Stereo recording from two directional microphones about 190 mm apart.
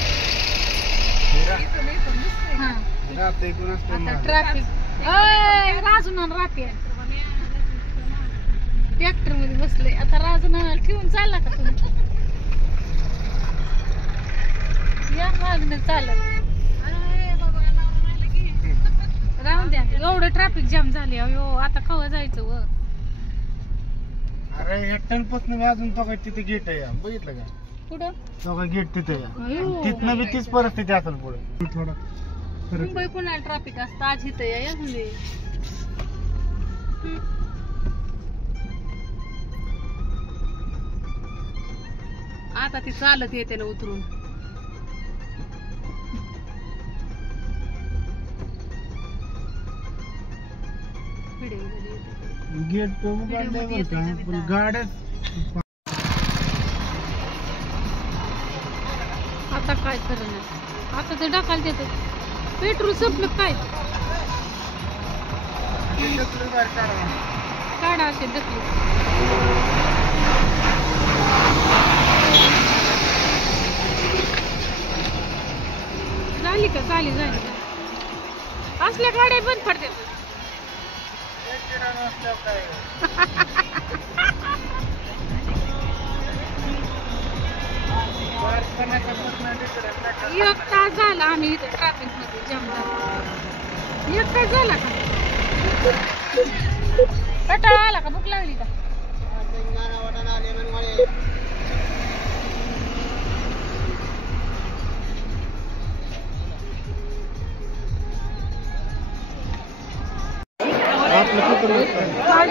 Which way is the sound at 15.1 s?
5° left (ahead or behind).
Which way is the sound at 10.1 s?
Centre (ahead or behind).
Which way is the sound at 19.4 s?
15° left (ahead or behind).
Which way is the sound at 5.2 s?
Centre (ahead or behind).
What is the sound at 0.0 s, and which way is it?
Vehicle, 60° right (ahead or behind).